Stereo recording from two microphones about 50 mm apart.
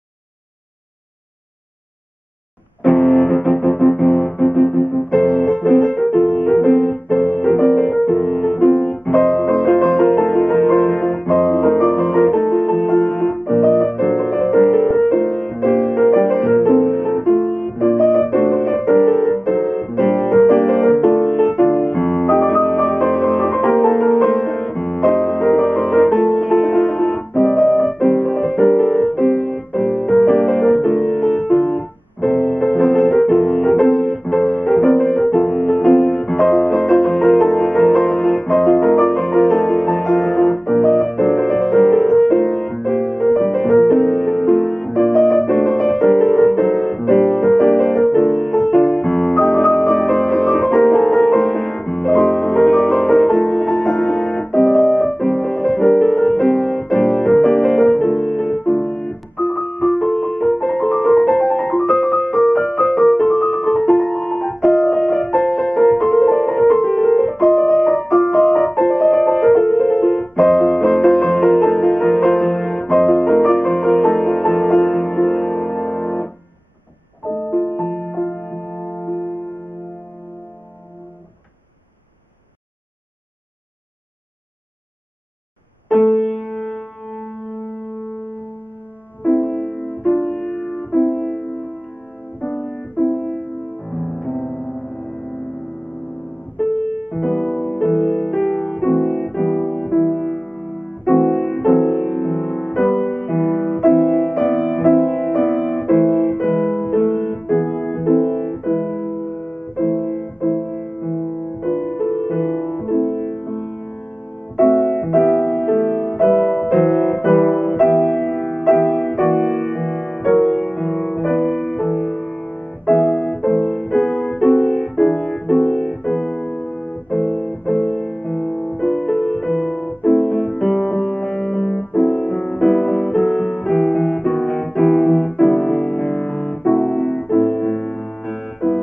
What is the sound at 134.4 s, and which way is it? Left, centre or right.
Piano, centre.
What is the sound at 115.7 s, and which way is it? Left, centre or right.
Music, centre.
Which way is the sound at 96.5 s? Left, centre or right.
Centre.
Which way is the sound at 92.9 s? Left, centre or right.
Centre.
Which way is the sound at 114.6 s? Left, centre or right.
Centre.